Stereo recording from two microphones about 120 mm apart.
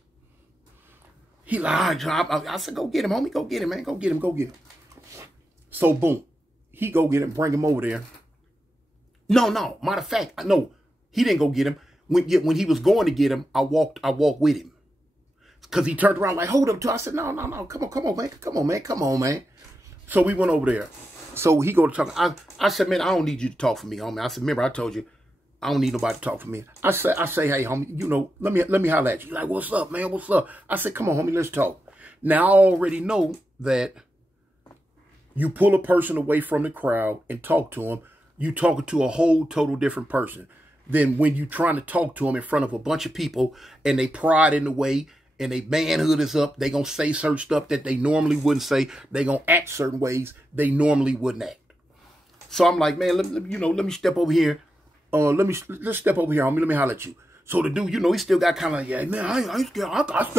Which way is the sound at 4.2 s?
15° right (ahead or behind).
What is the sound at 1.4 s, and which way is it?
Speech, 10° right (ahead or behind).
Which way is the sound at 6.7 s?
20° right (ahead or behind).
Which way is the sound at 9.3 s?
5° left (ahead or behind).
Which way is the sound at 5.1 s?
20° right (ahead or behind).